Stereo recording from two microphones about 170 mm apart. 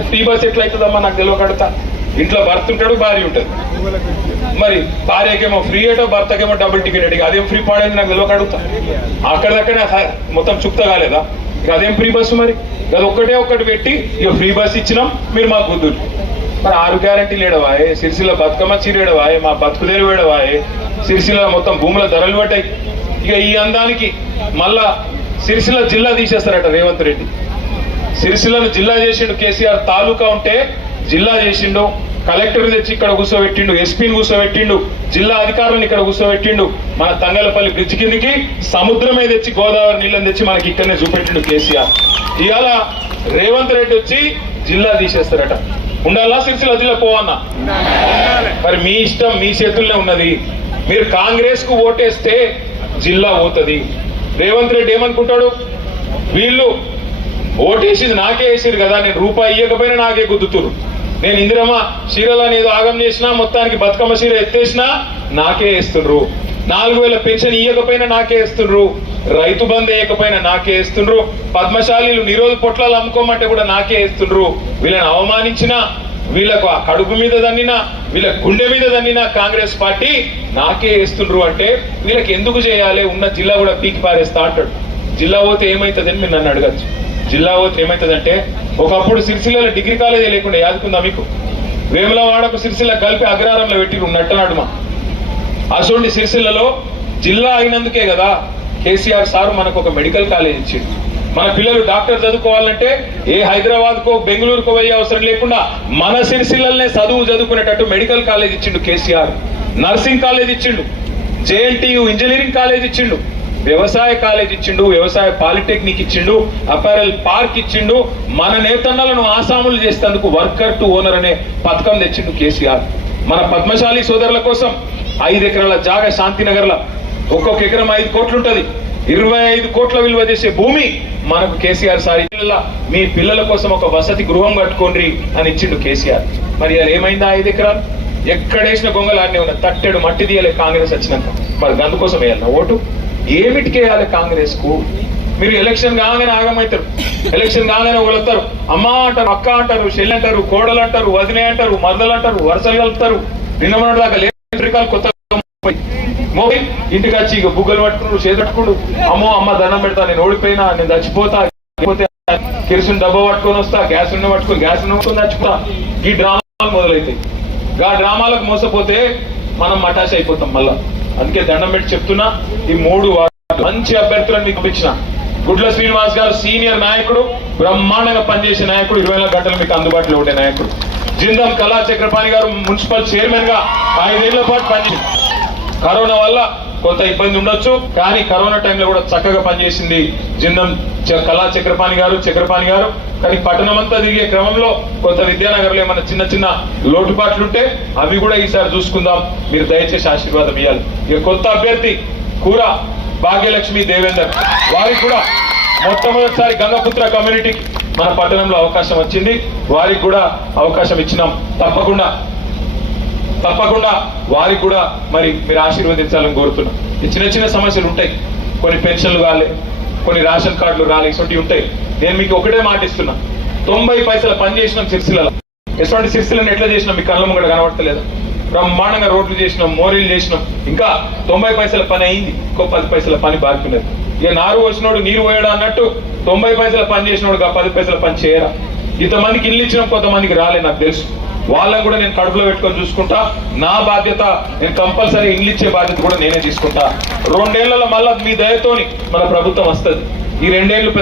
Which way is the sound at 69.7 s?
45° left (ahead or behind).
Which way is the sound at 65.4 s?
45° left (ahead or behind).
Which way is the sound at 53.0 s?
50° left (ahead or behind).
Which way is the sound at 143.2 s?
60° left (ahead or behind).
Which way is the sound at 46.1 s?
50° left (ahead or behind).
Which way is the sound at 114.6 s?
60° left (ahead or behind).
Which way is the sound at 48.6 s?
50° left (ahead or behind).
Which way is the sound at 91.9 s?
45° left (ahead or behind).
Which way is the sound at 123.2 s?
55° left (ahead or behind).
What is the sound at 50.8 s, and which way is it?
A man's voice, 55° left (ahead or behind).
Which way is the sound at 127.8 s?
60° left (ahead or behind).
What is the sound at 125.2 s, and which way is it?
A man's voice, 60° left (ahead or behind).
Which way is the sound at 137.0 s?
55° left (ahead or behind).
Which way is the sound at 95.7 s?
45° left (ahead or behind).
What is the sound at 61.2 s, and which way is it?
A man's voice, 50° left (ahead or behind).